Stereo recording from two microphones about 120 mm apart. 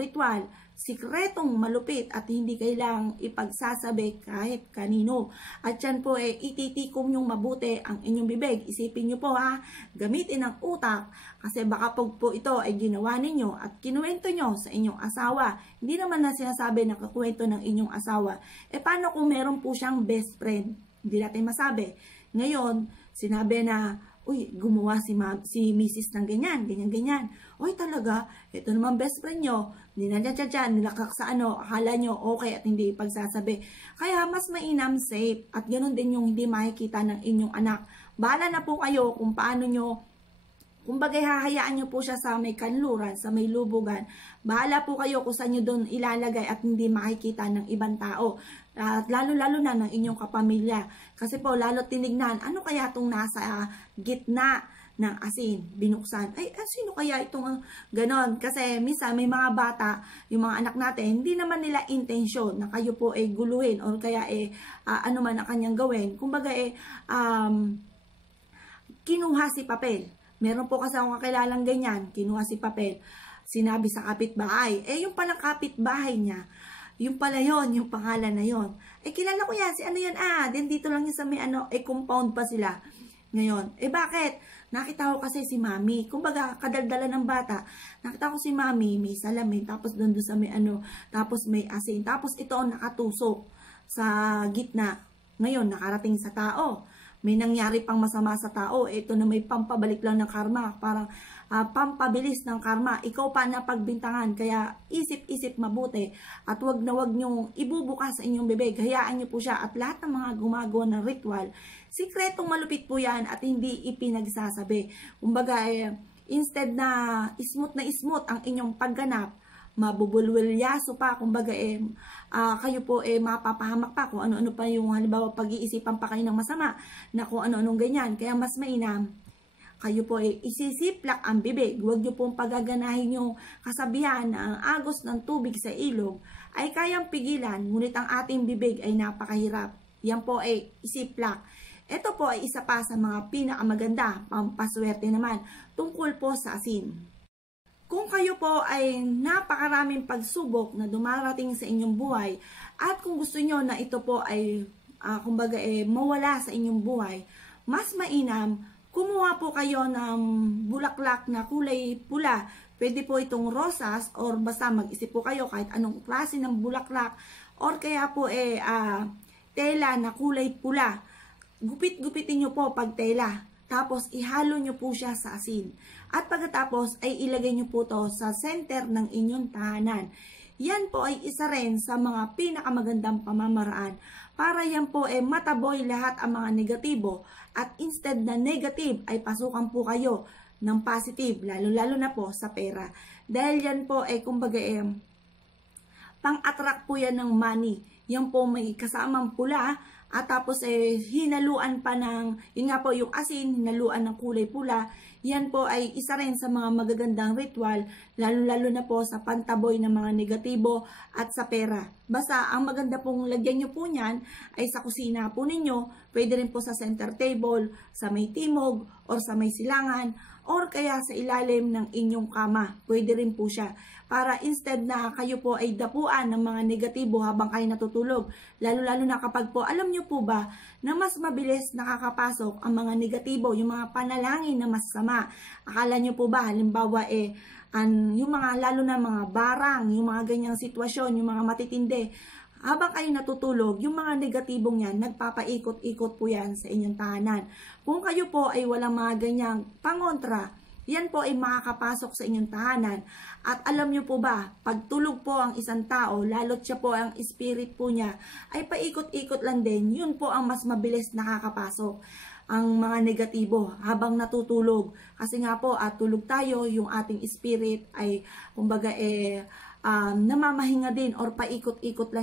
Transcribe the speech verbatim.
Ritual, sikretong malupit at hindi kailangang ipagsasabi kahit kanino. At yan po eh, ititikom yung mabuti ang inyong bibig. Isipin nyo po ha, gamitin ang utak kasi baka pag po ito ay ginawa ninyo at kinuwento nyo sa inyong asawa. Hindi naman na sinasabi na kakwento ng inyong asawa. E paano kung meron po siyang best friend? Hindi natin masabi. Ngayon, sinabi na, uy, gumawa si, si misis ng ganyan, ganyan, ganyan. Uy, talaga, ito naman best friend nyo. Hindi na dyan, dyan, nilakak sa ano, akala nyo okay at hindi pagsasabi. Kaya mas mainam, safe. At ganoon din yung hindi makikita ng inyong anak. Bahala na po kayo kung paano nyo, kung bagay hahayaan nyo po siya sa may kanluran, sa may lubugan. Bahala po kayo kung saan nyo doon ilalagay at hindi makikita ng ibang tao. At lalo-lalo na ng inyong kapamilya. Kasi po, lalo tinignan, ano kaya itong nasa uh, gitna ng asin, binuksan? Ay, ay sino kaya itong uh, ganon? Kasi misa may mga bata, yung mga anak natin, hindi naman nila intensyon na kayo po ay eh, guluhin o kaya eh, uh, ano man ang kanyang gawin. Kumbaga eh, um, kinuha si papel. Meron po kasi akong kakilalang ganyan, kinuha si papel. Sinabi sa kapitbahay. Eh, yung palang kapitbahay niya, yung pala yun, yung pangalan na yun. Eh, kilala ko yan. Si ano yan? Ah, din dito lang yung sa may ano, eh, compound pa sila. Ngayon, eh, bakit? Nakita ko kasi si mami. Kumbaga, kadaldala ng bata. Nakita ko si mami, may salamin, tapos doon doon sa may ano, tapos may asin. Tapos ito nakatusok sa gitna. Ngayon, nakarating sa tao. May nangyari pang masama sa tao. Ito na may pampabalik lang ng karma. Parang uh, pampabilis ng karma. Ikaw pa na pagbintangan. Kaya isip-isip mabuti. At wag na wag nyong ibubukas sa inyong bibig. Hayaan nyo po siya. At lahat ng mga gumagawa ng ritual, sikretong malupit po yan at hindi ipinagsasabi. Kumbaga, eh, instead na smooth na smooth ang inyong pagganap, mabubulwilyaso pa, kumbaga eh, uh, kayo po eh mapapahamak pa kung ano-ano pa yung halimbawa pag-iisipan pa kayo ng masama na kung ano-anong ganyan. Kaya mas mainam, kayo po eh isisiplak ang bibig. Huwag nyo pong pagaganahin yung kasabihan na ang agos ng tubig sa ilog ay kayang pigilan, ngunit ang ating bibig ay napakahirap. Yan po ay isiplak. Ito po ay isa pa sa mga pinakamaganda, pampaswerte naman, tungkol po sa asin. Kung kayo po ay napakaraming pagsubok na dumarating sa inyong buhay at kung gusto nyo na ito po ay uh, kumbaga eh, mawala sa inyong buhay, mas mainam, kumuha po kayo ng bulaklak na kulay pula. Pwede po itong rosas or basta mag-isip po kayo kahit anong klase ng bulaklak or kaya po eh, uh, tela na kulay pula. Gupit-gupitin nyo po pag tela. Tapos, ihalo nyo po siya sa asin. At pagkatapos, ay ilagay nyo po to sa center ng inyong tahanan. Yan po ay isa rin sa mga pinakamagandang pamamaraan. Para yan po ay mataboy lahat ang mga negatibo. At instead na negative, ay pasukan po kayo ng positive. Lalo-lalo na po sa pera. Dahil yan po ay kumbaga eh, pang-attract po yan ng money. Yan po may kasamang pula. At tapos eh, hinaluan pa ng, yun nga po yung asin, hinaluan ng kulay pula. Yan po ay isa rin sa mga magagandang ritual, lalo-lalo na po sa pantaboy ng mga negatibo at sa pera. Basta ang maganda pong lagyan nyo po niyan ay sa kusina po ninyo, pwede rin po sa center table, sa may timog, or sa may silangan, or kaya sa ilalim ng inyong kama. Pwede rin po siya. Para instead na kayo po ay dapuan ng mga negatibo habang kayo natutulog. Lalo-lalo na kapag po, alam nyo po ba na mas mabilis nakakapasok ang mga negatibo, yung mga panalangin na masama. Akala nyo po ba, halimbawa eh, an, yung mga lalo na mga barang, yung mga ganyang sitwasyon, yung mga matitindi, habang kayo natutulog, yung mga negatibong yan, nagpapaikot-ikot po yan sa inyong tahanan. Kung kayo po ay walang mga ganyang pangontra, yan po ay makakapasok sa inyong tahanan. At alam nyo po ba, pagtulog po ang isang tao, lalo't siya po ang spirit po niya, ay paikot-ikot lang din, yun po ang mas mabilis nakakapasok ang mga negatibo habang natutulog. Kasi nga po, at tulog tayo, yung ating spirit ay, kumbaga eh, um, namamahinga din or paikot-ikot lang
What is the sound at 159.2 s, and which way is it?
A woman's voice, 15° right (ahead or behind).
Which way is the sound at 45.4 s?
10° right (ahead or behind).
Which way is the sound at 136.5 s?
15° right (ahead or behind).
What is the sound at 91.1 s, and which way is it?
A woman's voice, 20° right (ahead or behind).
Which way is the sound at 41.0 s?
10° right (ahead or behind).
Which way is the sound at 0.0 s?
15° right (ahead or behind).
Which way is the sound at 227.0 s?
15° right (ahead or behind).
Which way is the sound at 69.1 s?
15° right (ahead or behind).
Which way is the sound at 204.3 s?
15° right (ahead or behind).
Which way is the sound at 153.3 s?
15° right (ahead or behind).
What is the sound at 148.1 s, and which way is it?
A woman's voice, 15° right (ahead or behind).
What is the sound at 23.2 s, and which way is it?
A woman's voice, 15° right (ahead or behind).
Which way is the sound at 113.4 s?
15° right (ahead or behind).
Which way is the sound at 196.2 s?
15° right (ahead or behind).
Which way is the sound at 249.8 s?
15° right (ahead or behind).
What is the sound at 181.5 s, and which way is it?
Speech, 15° right (ahead or behind).